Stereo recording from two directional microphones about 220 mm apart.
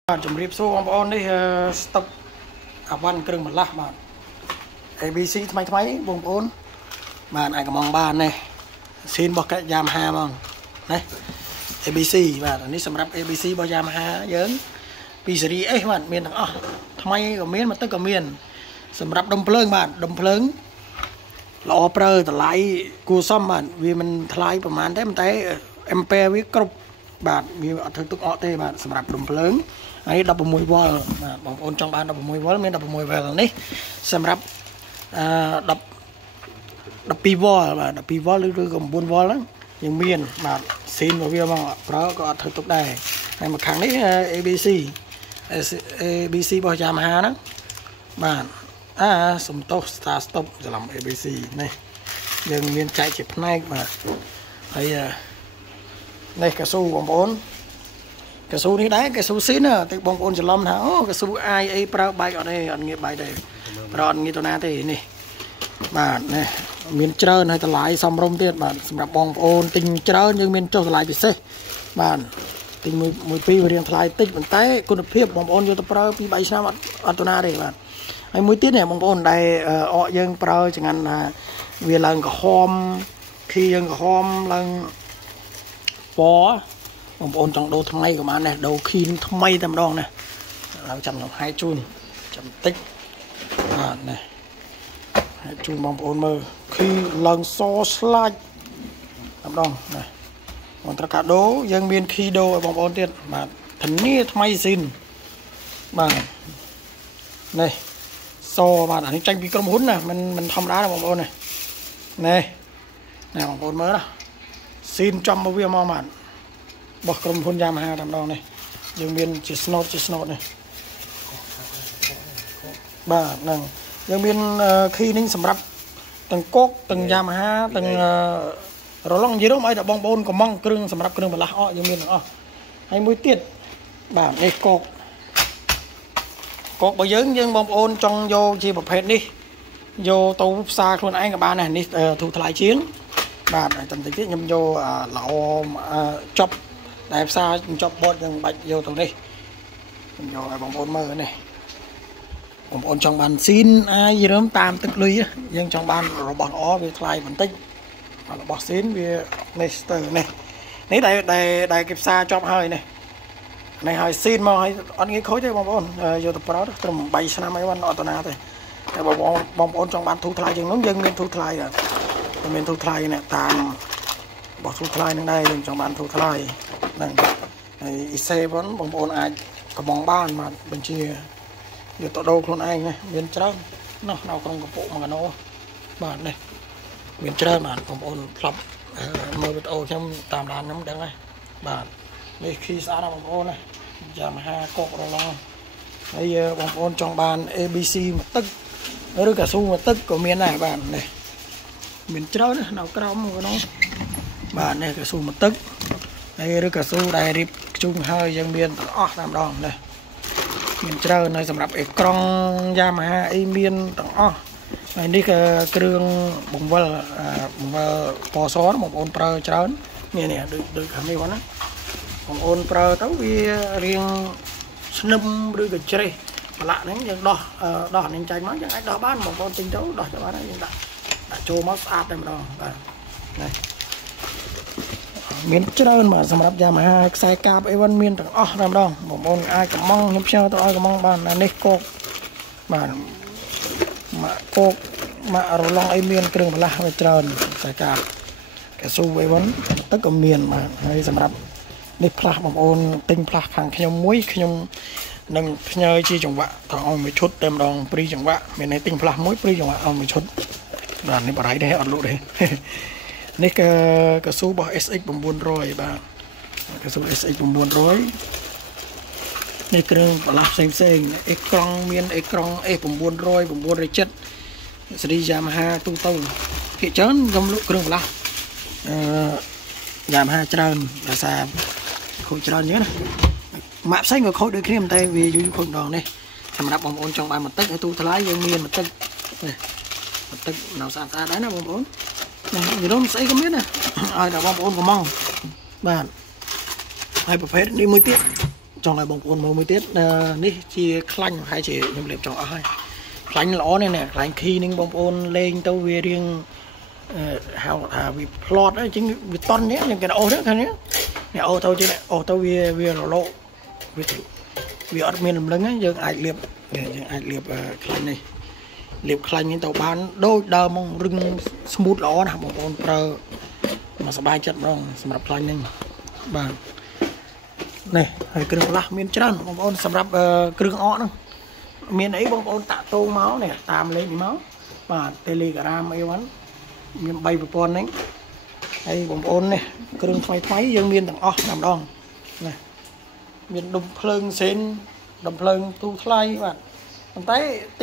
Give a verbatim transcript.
chấm riệp số ông on đây stop à văn kêu một lát mà a bê xê thay thay vùng ôn mà này có mong bàn này xin bọc cái Yamaha mong này a bê xê và này sắm ráp a bê xê bao Yamaha dớn pê series ấy bạn miền thằng thay có miền mà tất cả miền sắm ráp đông phơi bạn đông phơi lọ prơ từ lại cua xăm bạn vì mình thayประมาณthế mình thấy ampere với cục bạn vì ở thực tục ọ tê bạn sắm ráp đông phơi ấy đập mùi vòi mà bóng ôn trong bàn đập mùi vòi miền đập mùi về là ní sắm ráp đập đập pi vòi và đập pi vòi lưỡi cầm buôn vòi lắm nhưng miền mà xin vào video mà đó có thực tục đây này một kháng đấy a bê xê a bê xê bao Yamaha đó bạn à sum tốt start stopจะlàm a bê xê này nhưng miền chạy chụp này mà hay này cả su bóng ôn cái sốนี้đấy cái số xín à thì bóng ôn sẽ lâm hả cái số ai ấy pro bay ở đây anh nghe bài đây rồi nghe tôi nói thì này bạn này miền trơn hay ta lại xong rôm tiết bạn sắm ráp bóng ôn tình trơn nhưng miền trâu lại bị xế bạn tình mùi mùi pi và riêng lại tích bằng tay con phiệp bóng ôn vô ta pro pi bay sao anh tôi nói đây bạn hay mùi tiết này bóng ôn đây ở dân pro chẳng hạn là vì lần có hôm khi dân có hôm lần phó bóng ôn trong đồ thay của bạn này đầu khi thay tầm đòn này là chậm hai chun chậm tích à, này hai chun bóng ôn mơ khi lần so slide tầm đòn này còn tất cả đố dân biên khi đô bóng ôn tiền mà thỉnh ní thay xin mà này so bạn ở tranh bị con hút này mình mình thông đá là bóng ôn này này này bóng ôn mới đó xin trong bao nhiêu mong bạn bọc cầm phun Yamaha làm đòn này dương biên chỉ snot chỉ snot này bà nằng dương biên khi nín sầm rập từng cốt từng Yamaha từng rồi long gì đó mấy đã bong bôn còn mong kêu sầm rập kêu mà là họ dương biên à hay mũi tiệt bà này cốt cốt bao giờ dương bong bôn trong vô chi bọc hết đi vô tàu xa luôn anh các bạn này đi thủ lại chiến bà này tầm tích nhâm vô lậu chop đại xa chop bot nhưng bạch vô tàu đi vô bóng ôn mơ này bóng ôn trong bàn xin ai gì đó tam tức lưới nhưng trong bàn rồi bọn ó về thay vẫn tích hoặc là bọt xin về Nester này nếu đây đây đây kịp xa chop hơi này này hơi xin mà hơi anh nghĩ khối thế bóng ôn vô tập đó tầm bảy năm mấyวันở na thôi bóng bóng ôn trong bàn thu thay chừng nó dân miền thu thay rồi miền thu thay này tam bọt thu thay đến đây trong bàn thu thay này xe vẫn bóng ôn ai có bóng bàn mà bên chia được tọa đô luôn anh này bên trơn nó nào không có bộ mà nó bạn này miền chơi bạnผมôn lập mưa bật ô trong tạm đàn nắm đắng này bạn đây khi xã nào bóng ôn này giảm hai cột rồi lo đây bóng ôn trong bàn a bê xê mà tức rồi cả xu mà tức của miền này bạn này miền chơi này nào crom của nó bạn này cả xu mà tức đây rồi cả xu đại rịp chung hơi dân miền ở làm đòn này miền chơi này sầm đập cái con giảm hai miền ở này đi cái đường bùng vỡ bùng vỡ bò xó một ôn pro trơn nè nè được được hàm đi quá một ôn pro tấu vì riêng snum đưa cái chơi lạ đấy nhưng đỏ đỏ nên tranh nói chẳng ai đỏ bán một con tinh đấu đỏ cho bạn ấy đã đã trôi máu sạch đây mà đỏ này miền trơn mà sầm đập ra mà hai xe cáp ấy vẫn miền thằng oh làm đâu một ôn ai cũng mong hiệp sao tôi ai cũng mong bàn là đây cô bàn mà cô mà rồi long ai miền kêu là về trơn sai cả cái xu vậy vẫn tất cả miền mà hay sầm đập đi plak một ôn tinh plak hàng nhom muối nhom nâng nhơi chi chồng vạ thằng ông mới chút tem đòn pri chồng vạ miền này tinh plak muối pri chồng vạ ông mới chút đoàn này bảo đấy đấy ở lỗ đấy này cái cái xu bỏ ét ích bằng buôn rồi bạn cái xu ét ích bằng buôn rồi này kêu là xem xem ekron miền ekron e bằng buôn rồi bằng buôn rồi chất sẽ đi giảm ha tu tu thị trấn trong lúc kêu là giảm ha trơn là sao khối trơn nhớ này map xanh người khối được khi tay vì du khối đòn đây thầm đập bằng ôn trong bài một tấc tu thái dân miền một tấc một tấc nào sàn xa đấy là bằng ôn gì đó sẽ không biết nè ai đã bóng ôn của mong bạn hai bộ phép đi mới tiết trong này bóng ôn mới tiết đi chi khanh hai chị nhầm liệp trong ai khanh lõ này nè khanh khi nên bóng ôn lên tàu về riêng hào thà vì plot đấy chính vì ton nhé những cái ô đó cái nhé này ô tàu chứ này ô tàu về về lộ vì vì ở miền lưng ấy giờ ai liệp để ai liệp khanh này liệp khanh những tàu bán đôi đờ mong rừng smooth ló nè một con pro mà sờ bay chật rồi sầm đập khanh này bạn này hay kêu là miền trơn một con sầm đập kêu ó nữa miền ấy một con tạ tô máu này tạm lên máu và telegram ấy vẫn miền bay một con đấy hay một con này kêu thoái thoái dân miền thằng ó làm đòn này miền đông phơi sen đông phơi tu thay bạn tay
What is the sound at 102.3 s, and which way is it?
Speech, 5° left (ahead or behind).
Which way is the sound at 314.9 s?
Centre (ahead or behind).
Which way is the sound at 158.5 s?
5° left (ahead or behind).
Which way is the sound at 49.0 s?
Centre (ahead or behind).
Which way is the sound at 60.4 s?
35° right (ahead or behind).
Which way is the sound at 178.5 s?
15° right (ahead or behind).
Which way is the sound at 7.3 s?
5° left (ahead or behind).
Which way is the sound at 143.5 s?
10° left (ahead or behind).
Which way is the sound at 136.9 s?
Centre (ahead or behind).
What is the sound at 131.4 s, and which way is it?
Speech, 40° right (ahead or behind).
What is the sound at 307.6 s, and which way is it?
Speech, 40° right (ahead or behind).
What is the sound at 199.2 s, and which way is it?
Speech, 5° left (ahead or behind).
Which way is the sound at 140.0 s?
5° left (ahead or behind).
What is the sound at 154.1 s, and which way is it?
Speech, 25° left (ahead or behind).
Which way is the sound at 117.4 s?
5° left (ahead or behind).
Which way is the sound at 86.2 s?
30° left (ahead or behind).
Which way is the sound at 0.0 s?
Centre (ahead or behind).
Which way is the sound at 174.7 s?
10° left (ahead or behind).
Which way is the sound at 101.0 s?
15° right (ahead or behind).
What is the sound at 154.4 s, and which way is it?
Speech, 15° left (ahead or behind).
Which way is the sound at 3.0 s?
30° right (ahead or behind).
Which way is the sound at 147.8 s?
30° right (ahead or behind).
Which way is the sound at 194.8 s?
30° right (ahead or behind).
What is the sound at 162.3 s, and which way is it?
Speech, 5° left (ahead or behind).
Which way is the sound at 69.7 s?
20° left (ahead or behind).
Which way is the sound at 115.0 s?
Centre (ahead or behind).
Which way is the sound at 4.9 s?
10° left (ahead or behind).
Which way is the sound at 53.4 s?
20° right (ahead or behind).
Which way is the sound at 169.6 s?
15° left (ahead or behind).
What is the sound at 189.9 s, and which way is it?
Speech, 5° left (ahead or behind).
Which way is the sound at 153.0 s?
40° left (ahead or behind).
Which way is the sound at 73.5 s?
20° left (ahead or behind).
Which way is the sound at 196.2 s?
10° left (ahead or behind).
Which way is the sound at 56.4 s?
10° left (ahead or behind).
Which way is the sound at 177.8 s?
5° left (ahead or behind).